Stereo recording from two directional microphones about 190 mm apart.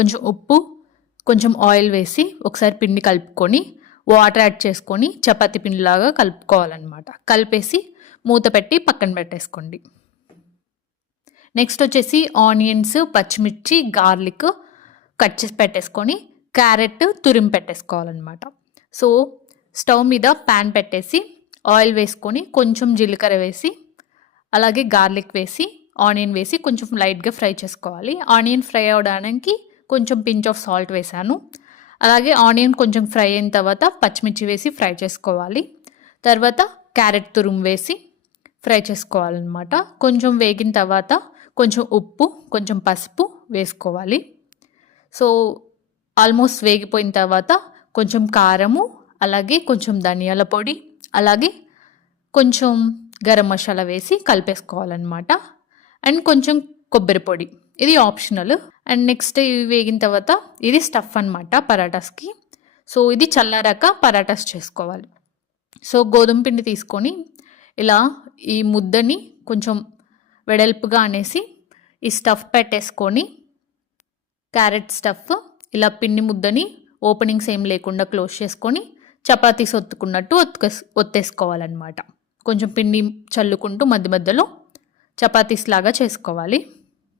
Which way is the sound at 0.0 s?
40° left (ahead or behind).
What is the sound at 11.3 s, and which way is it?
Speech, 40° left (ahead or behind).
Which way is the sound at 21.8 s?
40° left (ahead or behind).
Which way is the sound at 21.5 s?
25° left (ahead or behind).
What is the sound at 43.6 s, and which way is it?
A woman's voice, 40° left (ahead or behind).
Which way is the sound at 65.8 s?
40° left (ahead or behind).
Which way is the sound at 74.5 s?
35° left (ahead or behind).